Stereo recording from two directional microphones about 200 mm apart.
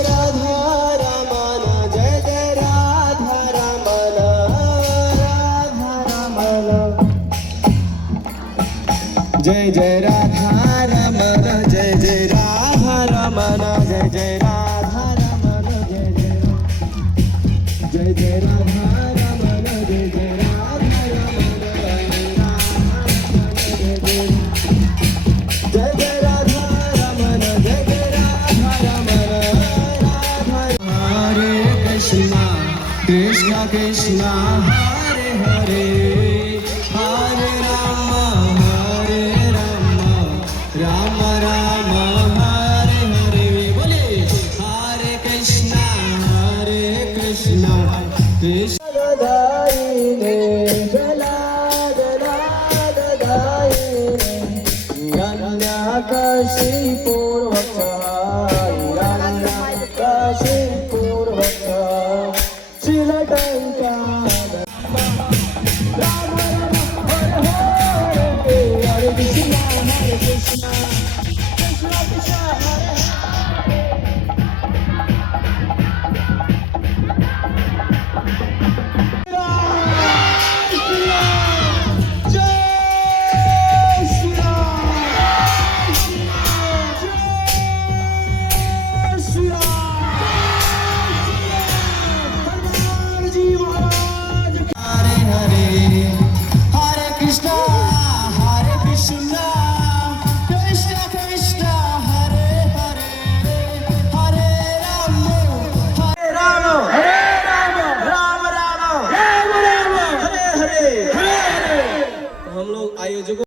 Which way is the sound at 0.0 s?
25° right (ahead or behind).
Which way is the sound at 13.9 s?
5° right (ahead or behind).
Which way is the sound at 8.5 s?
60° right (ahead or behind).